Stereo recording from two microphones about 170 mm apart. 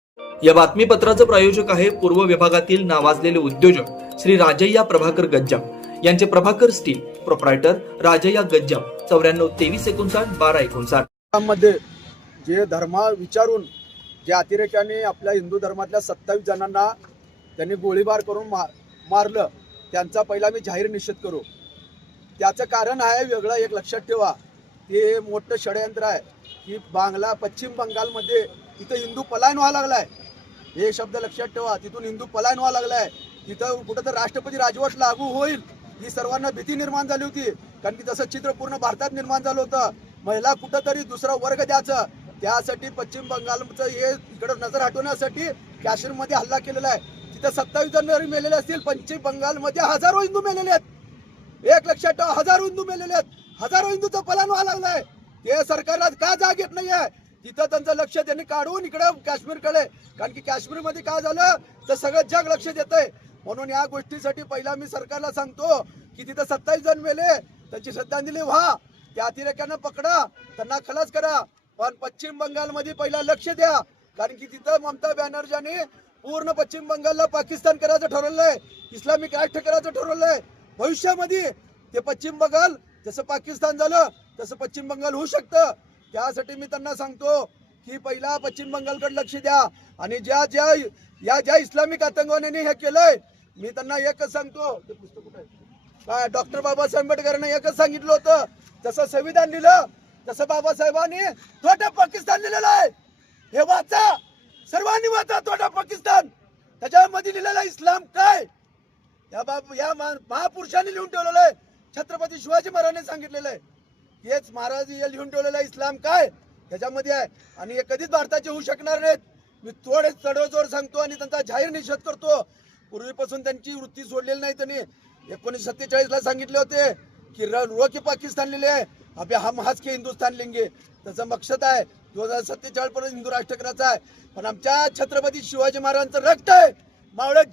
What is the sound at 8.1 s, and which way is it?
A man's voice, 5° left (ahead or behind).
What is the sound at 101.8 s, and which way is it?
Speech, 25° right (ahead or behind).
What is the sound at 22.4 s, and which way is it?
Speech, 25° right (ahead or behind).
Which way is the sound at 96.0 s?
20° right (ahead or behind).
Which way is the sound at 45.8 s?
30° right (ahead or behind).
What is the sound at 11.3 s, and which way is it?
Speech, 25° right (ahead or behind).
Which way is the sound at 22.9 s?
25° right (ahead or behind).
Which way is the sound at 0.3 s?
Centre (ahead or behind).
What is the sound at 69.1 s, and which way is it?
Speech, 25° right (ahead or behind).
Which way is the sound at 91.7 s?
25° right (ahead or behind).